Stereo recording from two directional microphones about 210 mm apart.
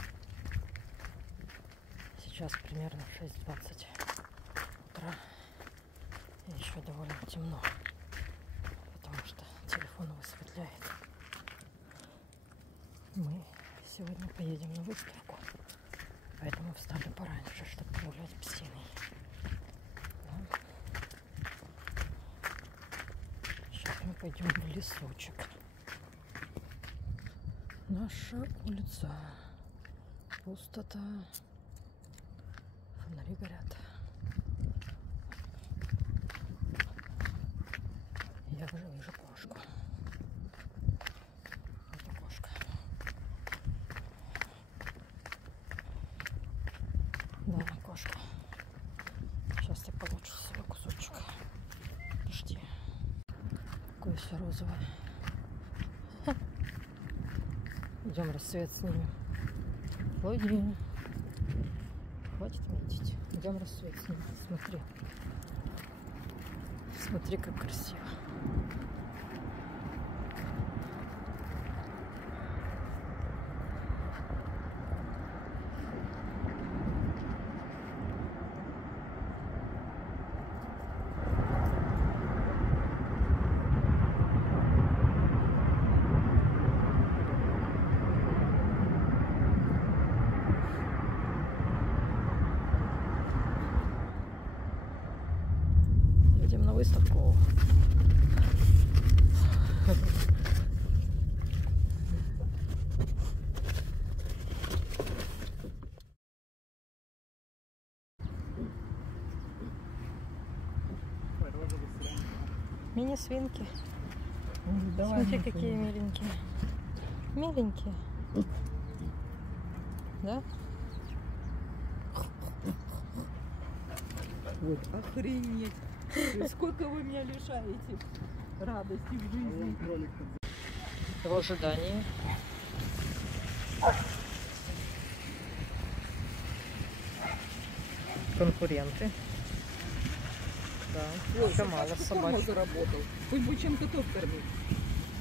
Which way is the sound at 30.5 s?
Centre (ahead or behind).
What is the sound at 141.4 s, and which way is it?
Speech, 10° right (ahead or behind).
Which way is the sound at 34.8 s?
Centre (ahead or behind).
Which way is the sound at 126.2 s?
5° right (ahead or behind).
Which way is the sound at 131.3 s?
Centre (ahead or behind).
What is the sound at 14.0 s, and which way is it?
Speech, 5° right (ahead or behind).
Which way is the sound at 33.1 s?
Centre (ahead or behind).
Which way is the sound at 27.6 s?
Centre (ahead or behind).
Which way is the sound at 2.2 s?
5° right (ahead or behind).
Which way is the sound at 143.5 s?
50° right (ahead or behind).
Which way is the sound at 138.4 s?
10° right (ahead or behind).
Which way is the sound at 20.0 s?
Centre (ahead or behind).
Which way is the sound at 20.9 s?
Centre (ahead or behind).